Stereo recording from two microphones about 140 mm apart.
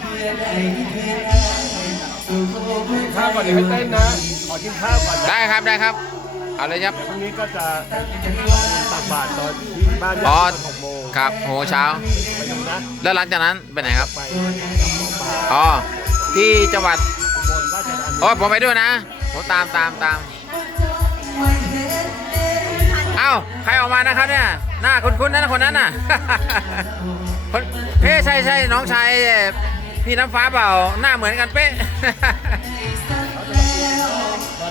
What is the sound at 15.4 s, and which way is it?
Speech, 5° right (ahead or behind).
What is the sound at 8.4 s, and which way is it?
Music, 90° right.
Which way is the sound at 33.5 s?
85° right.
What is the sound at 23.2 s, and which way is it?
Speech, 5° right (ahead or behind).